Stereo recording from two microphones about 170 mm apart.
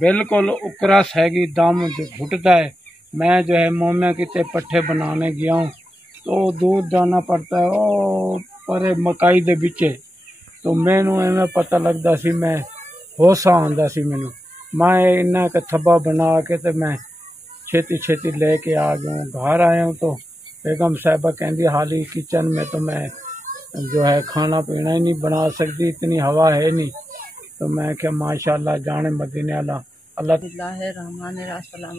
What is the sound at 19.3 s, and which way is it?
Speech, 10° right (ahead or behind).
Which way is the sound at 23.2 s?
45° right (ahead or behind).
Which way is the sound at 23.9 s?
25° right (ahead or behind).